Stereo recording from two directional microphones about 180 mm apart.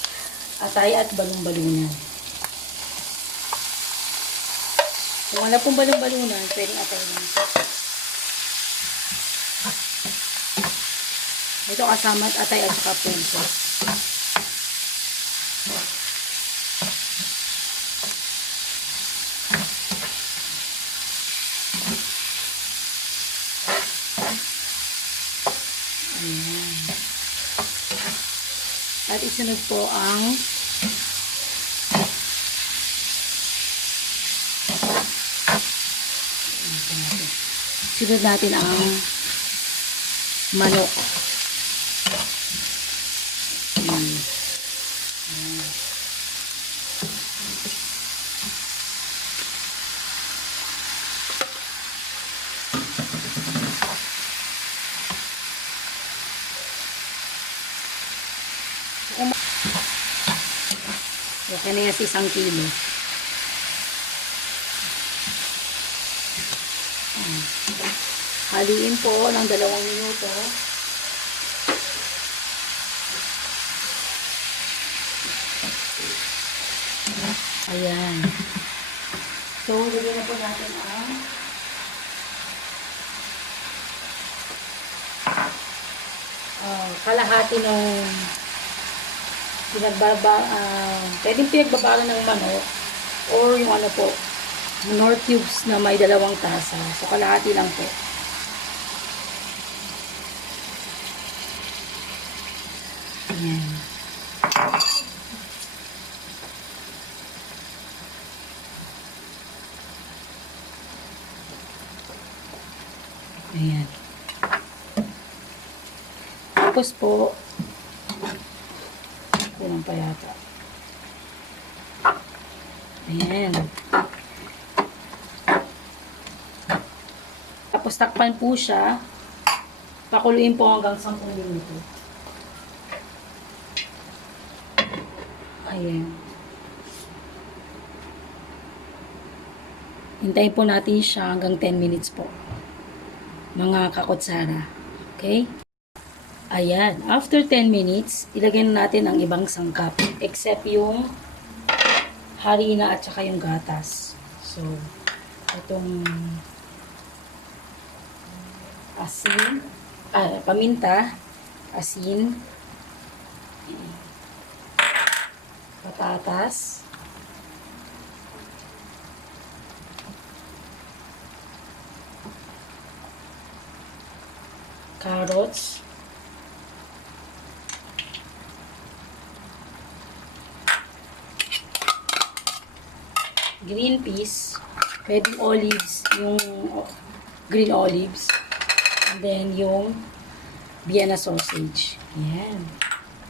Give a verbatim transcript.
atay at balong-balunan. Kung wala pong balong-balunan, pwedeng atay lang. Ito kasama at atay at saka punso. Ayan. At isunod po ang sunod natin ang manok. Hmm. Hmm. Okay na yan sa isang kilo. Haliin po ng dalawang minuto. Ayan. So, lagyan na po natin ang uh, kalahati ng pinagbaba, uh, pwedeng pinagbabala ng manok or yung ano po, Knorr cubes na may dalawang tasa. So, kalahati lang po. Ayan. Ayan. Tapos po, kulang pa yata. Ayan. Tapos takpan po siya. Pakuluin po hanggang sampung minuto. Ayan. Hintayin po natin siya hanggang ten minutes po. Mga kakutsara. Okay? Ayan. After ten minutes, ilagay na natin ang ibang sangkap. Except yung harina at saka yung gatas. So, itong asin, ah, paminta, asin, patatas, carrots, green peas, pwedeng olives, yung green olives, and then yung Vienna sausage. Ayan.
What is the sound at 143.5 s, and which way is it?
Speech, 55° left (ahead or behind).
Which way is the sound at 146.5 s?
50° left (ahead or behind).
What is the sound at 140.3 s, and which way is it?
Speech, 55° left (ahead or behind).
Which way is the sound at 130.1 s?
60° left (ahead or behind).